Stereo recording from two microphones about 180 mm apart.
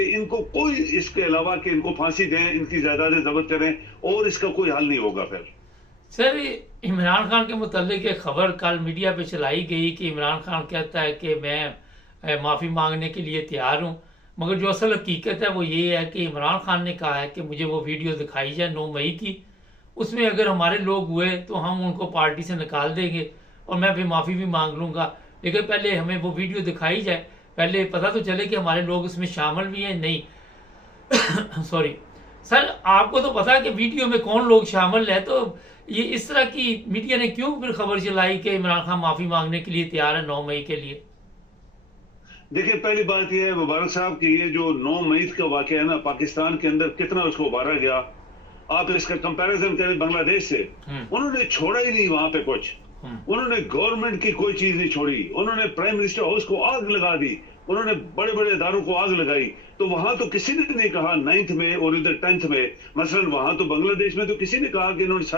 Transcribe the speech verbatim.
इनको कोई इसके अलावा कि इनको फांसी दें, इनकी जायदादें जब्त करें और इसका कोई हल नहीं होगा। फिर सर इमरान खान के मुतालिक एक खबर कल मीडिया पे चलाई गई कि इमरान खान कहता है कि मैं माफ़ी मांगने के लिए तैयार हूँ, मगर जो असल हकीकत है वो ये है कि इमरान खान ने कहा है कि मुझे वो वीडियो दिखाई जाए नौ मई की, उसमें अगर हमारे लोग हुए तो हम उनको पार्टी से निकाल देंगे और मैं फिर माफ़ी भी मांग लूँगा, लेकिन पहले हमें वो वीडियो दिखाई जाए, पहले पता तो चले कि हमारे लोग उसमें शामिल भी हैं नहीं। सॉरी सर, आपको तो पता है कि वीडियो में कौन लोग शामिल है, तो ये इस तरह की मीडिया ने क्यों फिर खबर चलाई कि इमरान खान माफ़ी मांगने के लिए तैयार है नौ मई के लिए? देखिए, पहली बात यह है मुबारक साहब कि ये जो नौ मई का वाक़या है ना, पाकिस्तान के अंदर कितना उसको उभारा गया। आप इसका कंपैरिजन करें बांग्लादेश से, उन्होंने छोड़ा ही नहीं वहां पे कुछ, उन्होंने गवर्नमेंट की कोई चीज नहीं छोड़ी, उन्होंने प्राइम मिनिस्टर हाउस को आग लगा दी, उन्होंने बड़े बड़े इदारों को आग लगाई। तो वहां तो किसी ने नहीं कहा नाइन्थ में और इधर टेंथ में, मसलन वहां तो बांग्लादेश में तो किसी ने कहा कि इन्होंने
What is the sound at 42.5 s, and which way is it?
A man's voice, 25° left (ahead or behind).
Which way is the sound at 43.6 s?
25° left (ahead or behind).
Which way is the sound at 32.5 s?
5° left (ahead or behind).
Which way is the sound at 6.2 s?
5° left (ahead or behind).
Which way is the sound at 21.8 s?
5° left (ahead or behind).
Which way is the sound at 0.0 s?
25° left (ahead or behind).